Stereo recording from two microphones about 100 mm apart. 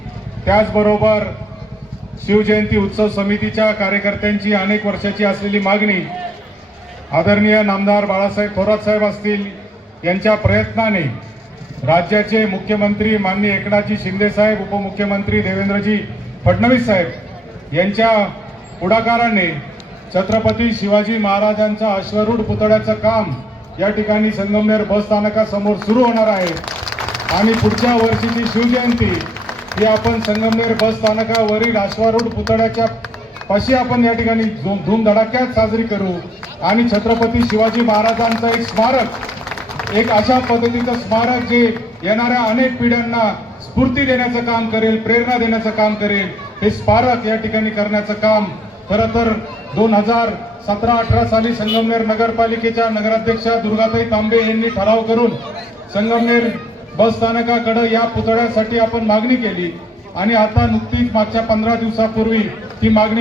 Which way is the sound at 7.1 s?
25° left (ahead or behind).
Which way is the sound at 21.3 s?
45° left (ahead or behind).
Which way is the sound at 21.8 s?
30° left (ahead or behind).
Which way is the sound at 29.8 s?
35° left (ahead or behind).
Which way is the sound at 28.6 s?
35° left (ahead or behind).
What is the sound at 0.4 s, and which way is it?
A man's voice, 30° left (ahead or behind).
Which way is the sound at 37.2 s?
40° left (ahead or behind).